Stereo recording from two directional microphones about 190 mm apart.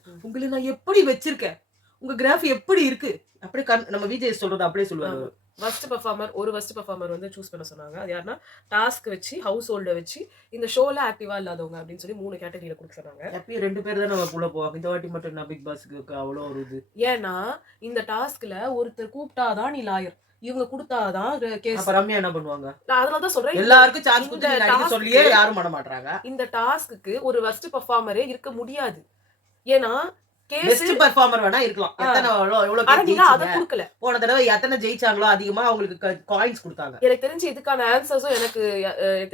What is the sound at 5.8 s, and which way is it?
Speech, 10° left (ahead or behind).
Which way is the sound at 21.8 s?
15° right (ahead or behind).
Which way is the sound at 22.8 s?
10° left (ahead or behind).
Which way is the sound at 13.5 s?
15° right (ahead or behind).